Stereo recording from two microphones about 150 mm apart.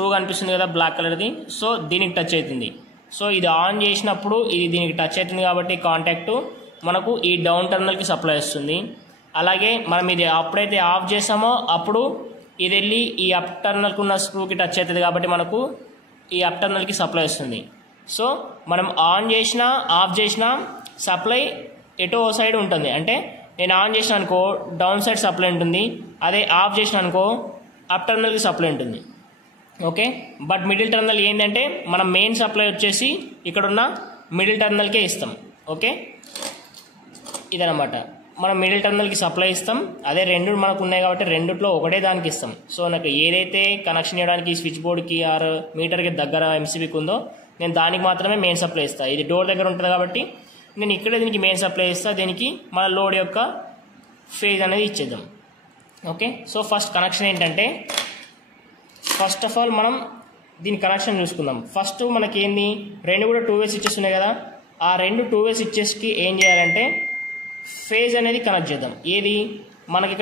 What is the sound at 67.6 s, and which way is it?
A man's voice, 70° left (ahead or behind).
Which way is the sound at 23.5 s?
55° left (ahead or behind).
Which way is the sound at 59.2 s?
80° left.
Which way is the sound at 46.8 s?
55° left (ahead or behind).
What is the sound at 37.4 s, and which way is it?
A man's voice, 60° left (ahead or behind).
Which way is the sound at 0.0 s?
40° left (ahead or behind).